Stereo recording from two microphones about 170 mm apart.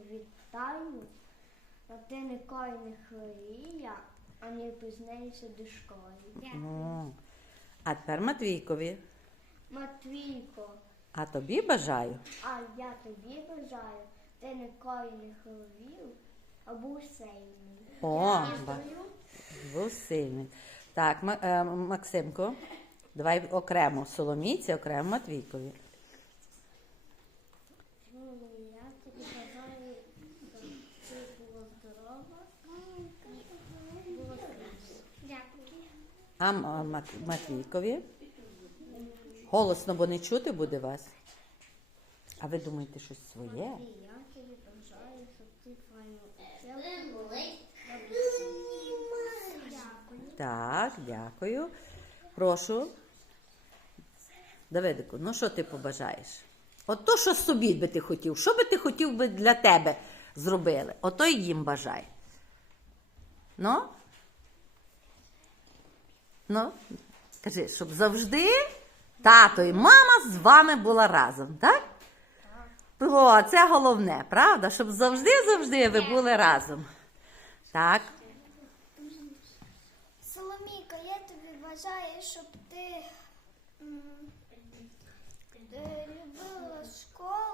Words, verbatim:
Вітаю, а ти ніколи не хворіє, а не пізнаєшся до школи. Ну, а тепер Матвійкові. Матвійко. А тобі бажаю. А я тобі бажаю, ти ніколи не хворів, а був сильний. О, був сильний. Так, Максимко, давай окремо Соломійці, окремо Матвійкові. Я тобі бажаю, щоб ти була здорова, була скрізь. Дякую. А Матвійкові? Голосно, бо не чути буде вас. А ви думаєте щось своє? Матвій, я тобі бажаю, щоб ти файно вчився. Так, дякую. Прошу. Давидику, ну що ти побажаєш? От то, що собі би ти хотів. Що би ти хотів би для тебе зробили? Ото й їм бажай. Ну? Ну? Кажи, щоб завжди тато і мама з вами була разом, так? О, це головне, правда? Щоб завжди-завжди ви були разом. Так. Соломійка, я тобі бажаю, щоб ти м, любила школу.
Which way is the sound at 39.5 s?
20° left (ahead or behind).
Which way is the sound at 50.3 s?
15° left (ahead or behind).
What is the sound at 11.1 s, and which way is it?
A woman's voice, 15° left (ahead or behind).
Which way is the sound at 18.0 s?
15° left (ahead or behind).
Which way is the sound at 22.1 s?
10° left (ahead or behind).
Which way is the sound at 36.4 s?
20° left (ahead or behind).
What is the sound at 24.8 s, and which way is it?
A woman's voice, 25° left (ahead or behind).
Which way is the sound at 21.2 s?
10° left (ahead or behind).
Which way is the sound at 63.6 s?
10° right (ahead or behind).